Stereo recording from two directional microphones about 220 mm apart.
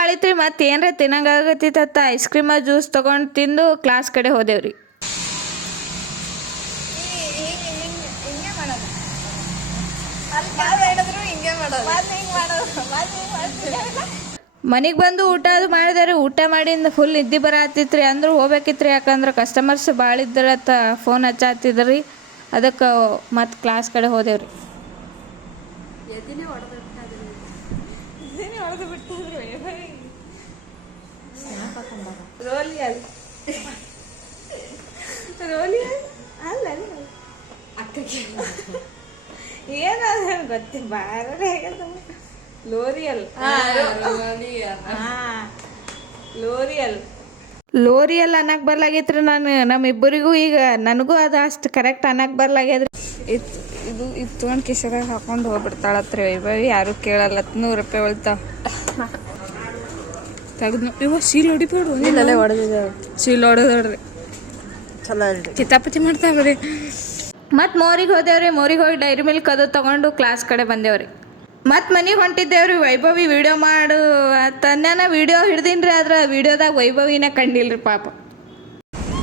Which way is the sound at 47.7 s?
40° right (ahead or behind).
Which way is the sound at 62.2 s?
60° left (ahead or behind).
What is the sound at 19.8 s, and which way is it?
Speech, 40° right (ahead or behind).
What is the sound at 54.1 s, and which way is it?
A woman's voice, 40° left (ahead or behind).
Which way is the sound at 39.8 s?
10° left (ahead or behind).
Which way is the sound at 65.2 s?
55° left (ahead or behind).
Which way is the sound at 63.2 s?
50° left (ahead or behind).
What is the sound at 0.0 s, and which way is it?
Speech, 35° right (ahead or behind).